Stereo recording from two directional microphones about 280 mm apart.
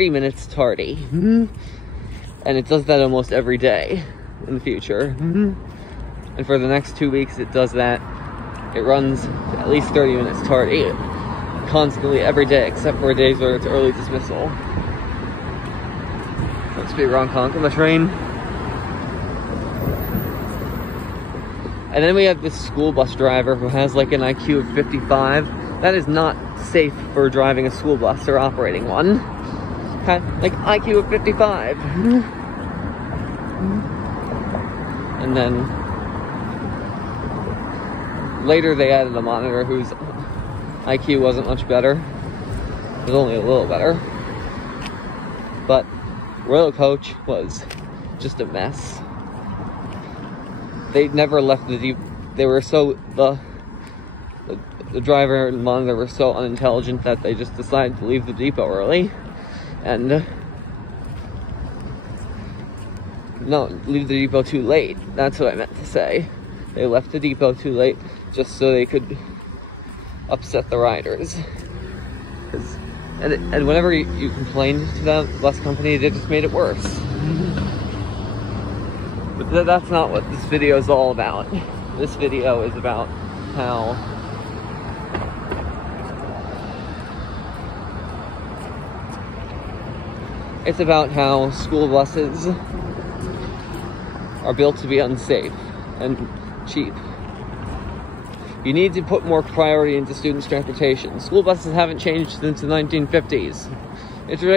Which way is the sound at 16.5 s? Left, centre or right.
Centre.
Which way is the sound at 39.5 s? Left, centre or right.
Centre.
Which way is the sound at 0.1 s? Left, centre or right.
Centre.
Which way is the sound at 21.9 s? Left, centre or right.
Centre.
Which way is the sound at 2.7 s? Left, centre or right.
Centre.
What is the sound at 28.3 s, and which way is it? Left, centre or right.
Speech, centre.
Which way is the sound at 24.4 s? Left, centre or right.
Left.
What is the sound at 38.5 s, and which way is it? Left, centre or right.
Speech, centre.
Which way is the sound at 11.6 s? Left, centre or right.
Centre.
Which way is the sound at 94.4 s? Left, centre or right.
Centre.